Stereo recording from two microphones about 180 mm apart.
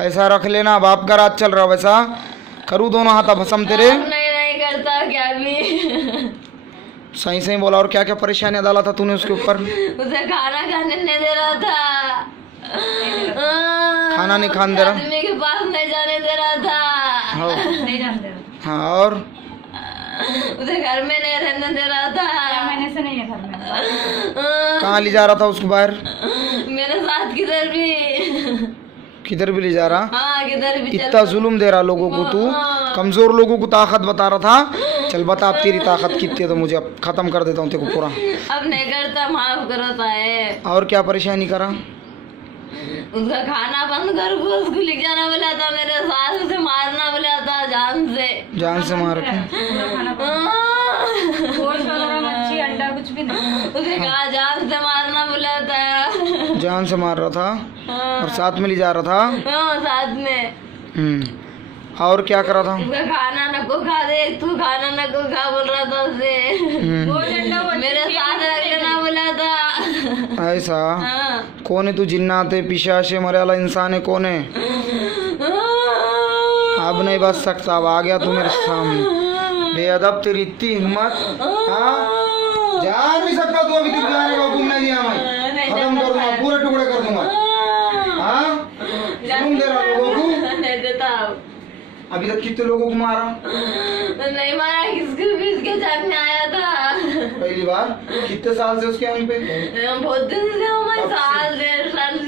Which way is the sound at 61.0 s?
5° left (ahead or behind).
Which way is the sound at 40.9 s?
15° right (ahead or behind).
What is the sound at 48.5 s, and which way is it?
A man's voice, 5° right (ahead or behind).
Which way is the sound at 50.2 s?
15° left (ahead or behind).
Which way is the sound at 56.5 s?
10° right (ahead or behind).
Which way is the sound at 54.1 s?
25° left (ahead or behind).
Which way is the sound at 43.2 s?
25° left (ahead or behind).